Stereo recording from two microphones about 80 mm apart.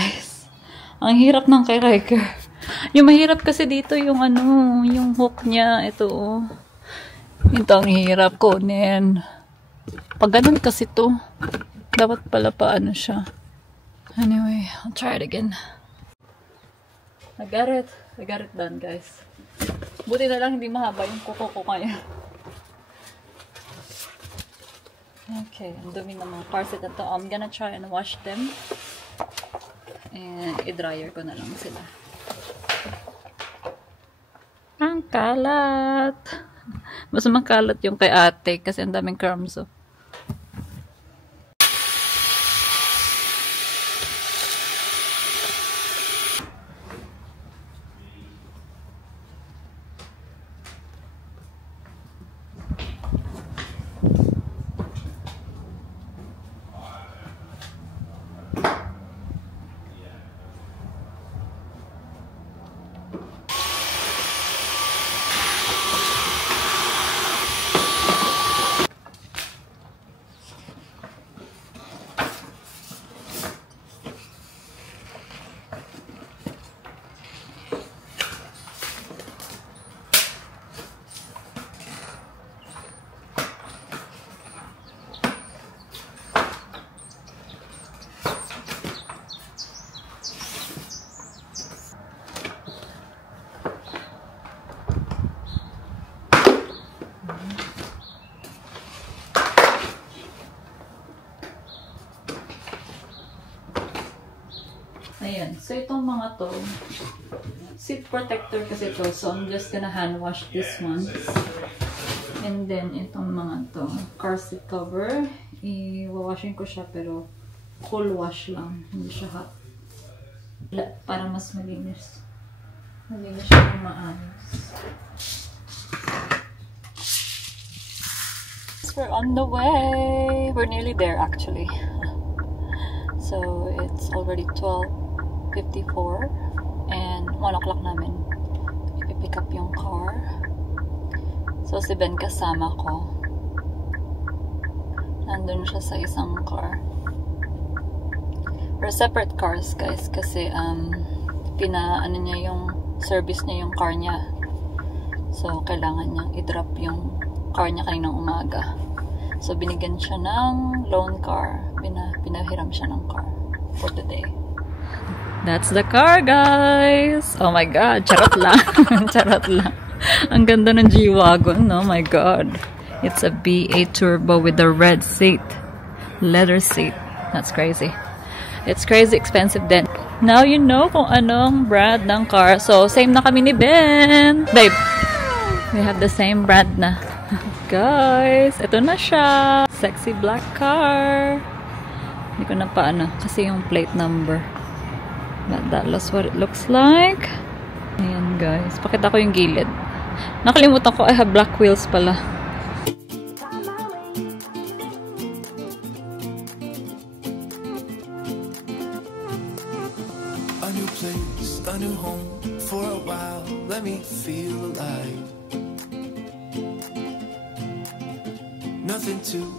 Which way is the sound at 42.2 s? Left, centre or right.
Left.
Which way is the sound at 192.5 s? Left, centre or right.
Centre.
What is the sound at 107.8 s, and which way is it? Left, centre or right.
A woman's voice, centre.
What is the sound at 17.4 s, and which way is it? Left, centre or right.
Speech, centre.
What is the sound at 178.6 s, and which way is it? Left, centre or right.
Speech, centre.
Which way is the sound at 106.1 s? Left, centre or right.
Centre.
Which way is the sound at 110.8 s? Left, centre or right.
Left.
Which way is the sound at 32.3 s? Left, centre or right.
Centre.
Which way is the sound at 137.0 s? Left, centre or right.
Centre.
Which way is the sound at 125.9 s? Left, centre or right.
Centre.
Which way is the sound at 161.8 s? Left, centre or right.
Centre.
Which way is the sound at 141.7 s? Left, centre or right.
Centre.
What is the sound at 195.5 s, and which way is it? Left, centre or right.
Speech, centre.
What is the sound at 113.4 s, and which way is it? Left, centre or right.
Speech, centre.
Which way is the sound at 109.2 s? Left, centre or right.
Left.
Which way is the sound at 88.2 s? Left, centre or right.
Centre.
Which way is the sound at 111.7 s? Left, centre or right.
Centre.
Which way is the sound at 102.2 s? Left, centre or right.
Centre.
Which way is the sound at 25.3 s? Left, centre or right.
Centre.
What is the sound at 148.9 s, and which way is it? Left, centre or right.
A woman's voice, centre.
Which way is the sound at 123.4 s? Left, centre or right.
Left.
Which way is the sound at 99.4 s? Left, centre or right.
Centre.